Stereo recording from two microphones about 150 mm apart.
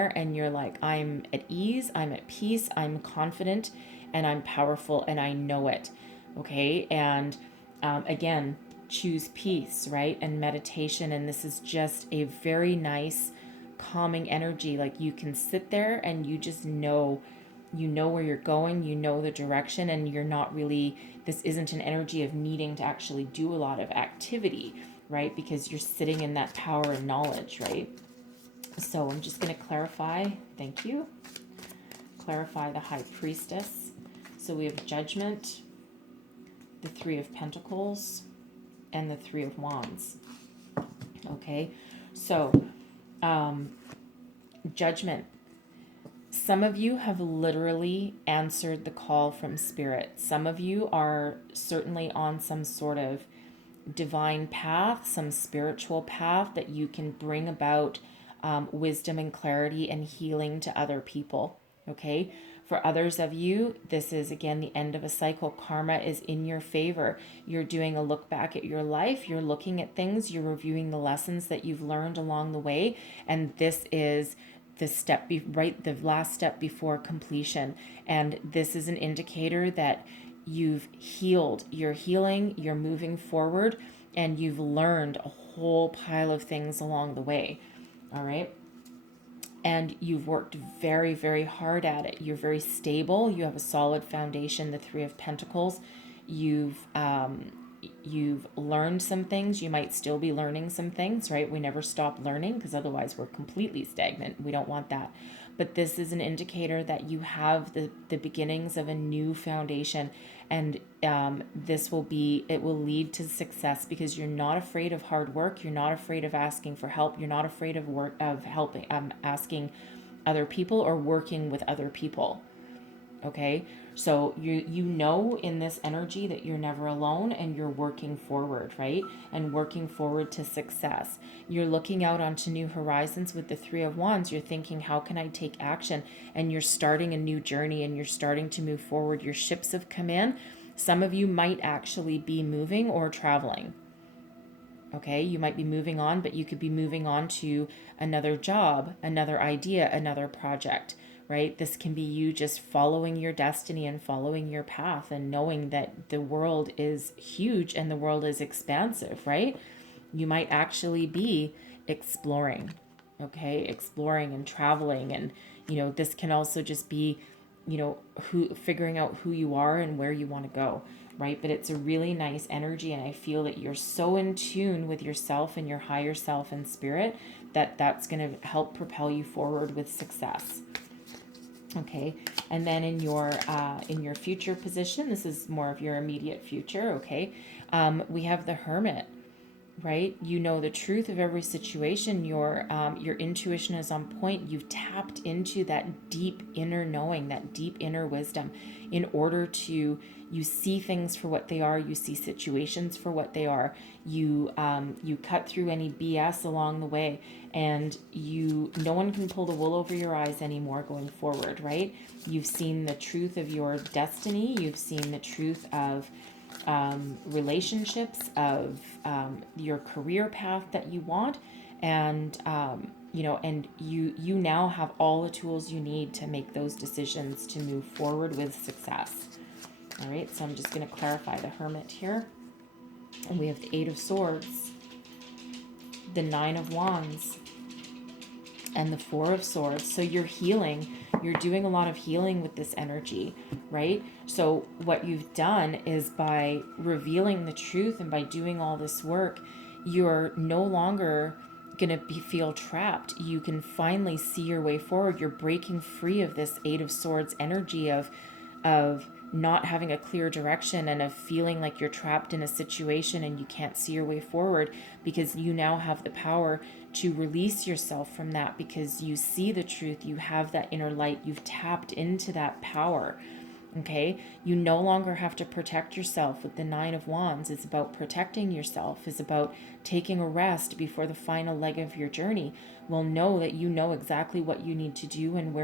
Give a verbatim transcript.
and you're like, I'm at ease, I'm at peace, I'm confident, and I'm powerful, and I know it. Okay. And um, again, choose peace, right? And meditation. And this is just a very nice, calming energy. Like you can sit there and you just know, you know where you're going, you know the direction, and you're not really, this isn't an energy of needing to actually do a lot of activity, right? Because you're sitting in that power and knowledge, right? So I'm just going to clarify. Thank you. Clarify the High Priestess. So we have Judgment, the Three of Pentacles, and the Three of Wands. Okay. So, um, Judgment. Some of you have literally answered the call from Spirit. Some of you are certainly on some sort of divine path, some spiritual path that you can bring about um, wisdom and clarity and healing to other people. Okay. For others of you, this is again the end of a cycle. Karma is in your favor. You're doing a look back at your life. You're looking at things. You're reviewing the lessons that you've learned along the way. And this is the step, be, right, the last step before completion. And this is an indicator that you've healed. You're healing. You're moving forward. And you've learned a whole pile of things along the way. All right. And you've worked very, very hard at it. You're very stable. You have a solid foundation, the Three of Pentacles. You've um, you've learned some things. You might still be learning some things, right? We never stop learning because otherwise we're completely stagnant. We don't want that. But this is an indicator that you have the, the beginnings of a new foundation. And um, this will be, it will lead to success because you're not afraid of hard work. You're not afraid of asking for help. You're not afraid of work, of helping, um, asking other people or working with other people. Okay. So you, you know, in this energy that you're never alone and you're working forward, right? And working forward to success. You're looking out onto new horizons with the Three of Wands. You're thinking, how can I take action? And you're starting a new journey and you're starting to move forward. Your ships have come in. Some of you might actually be moving or traveling. Okay. You might be moving on, but you could be moving on to another job, another idea, another project. Right? This can be you just following your destiny and following your path and knowing that the world is huge and the world is expansive, right? You might actually be exploring, okay? Exploring and traveling. And, you know, this can also just be, you know, who figuring out who you are and where you want to go, right? But it's a really nice energy. And I feel that you're so in tune with yourself and your higher self and spirit that that's going to help propel you forward with success. Okay, and then in your uh, in your future position, this is more of your immediate future, okay, um, we have the Hermit, right? You know the truth of every situation. Your um, your intuition is on point. You've tapped into that deep inner knowing, that deep inner wisdom in order to, you see things for what they are. You see situations for what they are. You um, you cut through any B S along the way. And you, no one can pull the wool over your eyes anymore going forward, right? You've seen the truth of your destiny. You've seen the truth of um, relationships, of um, your career path that you want. And, um, you know, and you, you now have all the tools you need to make those decisions to move forward with success. All right. So I'm just going to clarify the Hermit here. And we have the Eight of Swords, the Nine of Wands, and the Four of Swords. So you're healing. You're doing a lot of healing with this energy, right? So what you've done is by revealing the truth and by doing all this work, you're no longer going to be feel trapped. You can finally see your way forward. You're breaking free of this Eight of Swords energy of, of not having a clear direction and of feeling like you're trapped in a situation and you can't see your way forward, because you now have the power to release yourself from that because you see the truth. You have that inner light. You've tapped into that power. Okay. You no longer have to protect yourself with the Nine of Wands. It's about protecting yourself. It's about taking a rest before the final leg of your journey. Well, know that you know exactly what you need to do and where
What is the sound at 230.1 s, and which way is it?
Speech, 45° left (ahead or behind).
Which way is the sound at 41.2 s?
50° left (ahead or behind).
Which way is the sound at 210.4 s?
50° left (ahead or behind).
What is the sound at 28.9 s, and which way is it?
Speech, 45° left (ahead or behind).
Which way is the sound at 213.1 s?
45° left (ahead or behind).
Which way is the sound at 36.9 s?
50° left (ahead or behind).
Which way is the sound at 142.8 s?
55° left (ahead or behind).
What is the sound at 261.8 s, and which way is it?
Speech, 55° left (ahead or behind).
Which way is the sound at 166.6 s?
55° left (ahead or behind).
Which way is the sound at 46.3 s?
55° left (ahead or behind).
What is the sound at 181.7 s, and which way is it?
Speech, 50° left (ahead or behind).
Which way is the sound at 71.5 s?
50° left (ahead or behind).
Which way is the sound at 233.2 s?
50° left (ahead or behind).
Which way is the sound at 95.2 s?
50° left (ahead or behind).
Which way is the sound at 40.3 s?
25° left (ahead or behind).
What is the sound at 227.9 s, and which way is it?
Speech, 25° left (ahead or behind).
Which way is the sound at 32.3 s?
45° left (ahead or behind).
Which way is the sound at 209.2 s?
25° left (ahead or behind).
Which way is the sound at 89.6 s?
50° left (ahead or behind).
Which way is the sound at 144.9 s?
55° left (ahead or behind).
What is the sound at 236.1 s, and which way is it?
Speech, 50° left (ahead or behind).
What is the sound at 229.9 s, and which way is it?
Music, 25° left (ahead or behind).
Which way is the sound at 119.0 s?
50° left (ahead or behind).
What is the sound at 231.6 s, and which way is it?
Speech, 40° left (ahead or behind).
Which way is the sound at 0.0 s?
50° left (ahead or behind).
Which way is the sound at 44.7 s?
55° left (ahead or behind).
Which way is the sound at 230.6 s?
25° left (ahead or behind).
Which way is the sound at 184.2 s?
45° left (ahead or behind).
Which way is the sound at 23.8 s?
50° left (ahead or behind).